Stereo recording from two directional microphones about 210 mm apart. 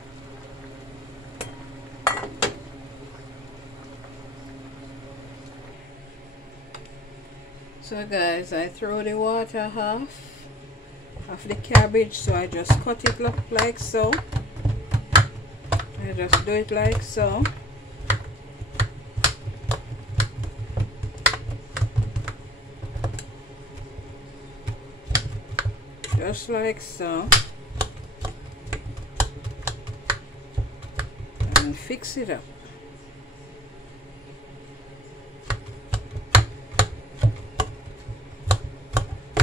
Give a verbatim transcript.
So guys, I throw the water half of the cabbage, so I just cut it up like so. I just do it like so. Just like so. And fix it up.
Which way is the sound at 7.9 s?
45° left (ahead or behind).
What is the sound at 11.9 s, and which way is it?
Speech, 45° left (ahead or behind).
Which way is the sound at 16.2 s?
45° left (ahead or behind).